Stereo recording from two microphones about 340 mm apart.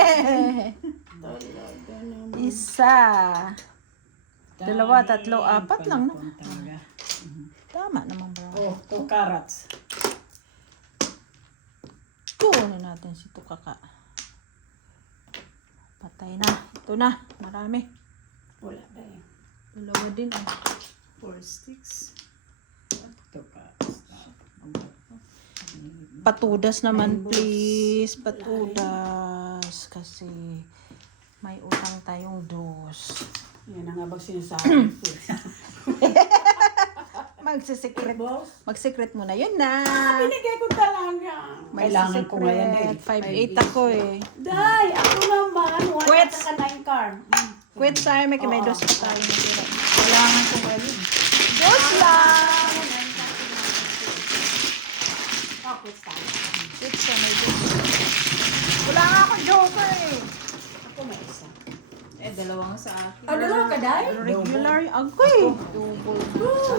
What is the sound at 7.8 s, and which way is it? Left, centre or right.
A woman's voice, right.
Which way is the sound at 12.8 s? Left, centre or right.
Right.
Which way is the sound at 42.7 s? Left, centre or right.
Right.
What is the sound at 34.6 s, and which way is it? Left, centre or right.
Speech, right.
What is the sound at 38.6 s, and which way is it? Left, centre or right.
Speech, right.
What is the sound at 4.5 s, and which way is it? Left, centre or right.
A woman's voice, right.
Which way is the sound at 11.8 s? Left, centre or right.
Centre.